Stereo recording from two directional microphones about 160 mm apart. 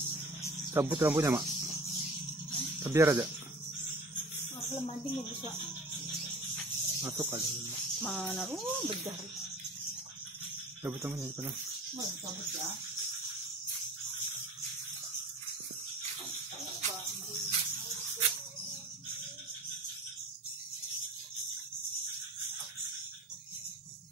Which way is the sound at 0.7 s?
15° right (ahead or behind).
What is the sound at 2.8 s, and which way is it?
Speech, 20° right (ahead or behind).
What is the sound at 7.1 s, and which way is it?
Speech, 20° right (ahead or behind).